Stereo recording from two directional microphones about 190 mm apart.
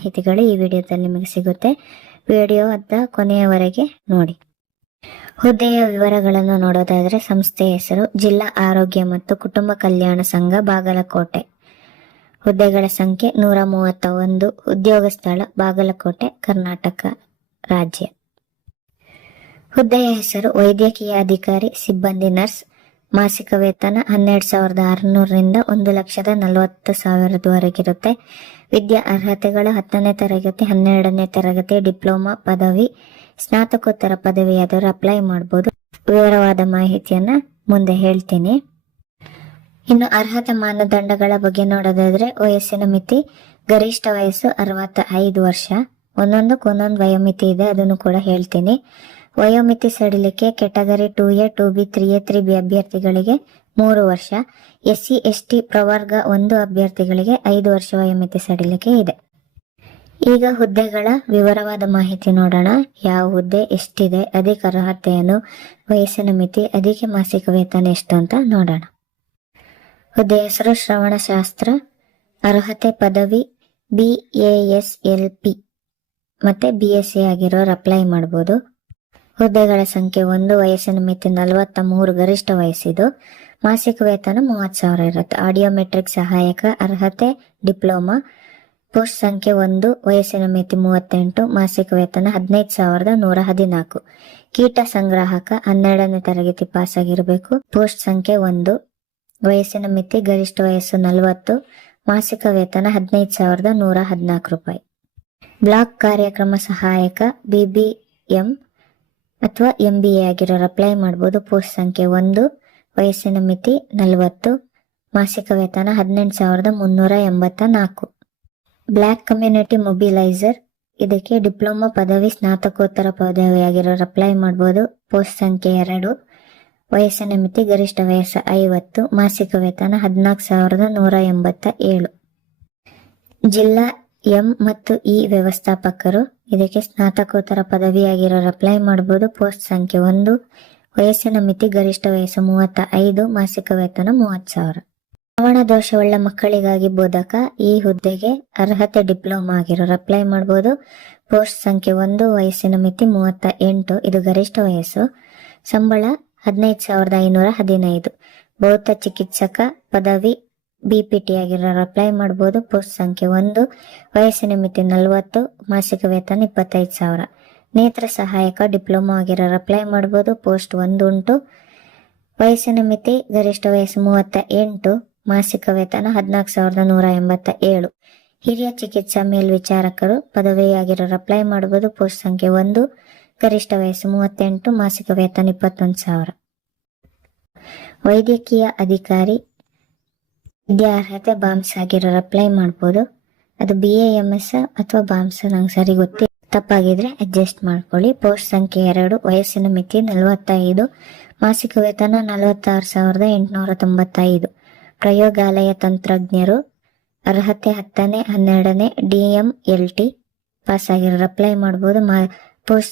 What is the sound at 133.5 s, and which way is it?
Speech, 45° right (ahead or behind).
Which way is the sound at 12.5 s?
40° right (ahead or behind).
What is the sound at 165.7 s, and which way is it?
A woman's voice, 40° right (ahead or behind).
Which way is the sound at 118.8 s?
40° right (ahead or behind).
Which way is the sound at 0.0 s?
40° right (ahead or behind).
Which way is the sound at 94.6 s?
40° right (ahead or behind).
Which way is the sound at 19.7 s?
40° right (ahead or behind).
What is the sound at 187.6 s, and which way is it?
Speech, 40° right (ahead or behind).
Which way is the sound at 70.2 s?
40° right (ahead or behind).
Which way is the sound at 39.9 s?
40° right (ahead or behind).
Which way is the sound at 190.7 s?
40° right (ahead or behind).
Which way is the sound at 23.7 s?
45° right (ahead or behind).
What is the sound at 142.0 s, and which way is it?
Speech, 45° right (ahead or behind).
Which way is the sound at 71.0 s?
40° right (ahead or behind).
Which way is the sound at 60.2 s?
40° right (ahead or behind).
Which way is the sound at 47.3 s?
40° right (ahead or behind).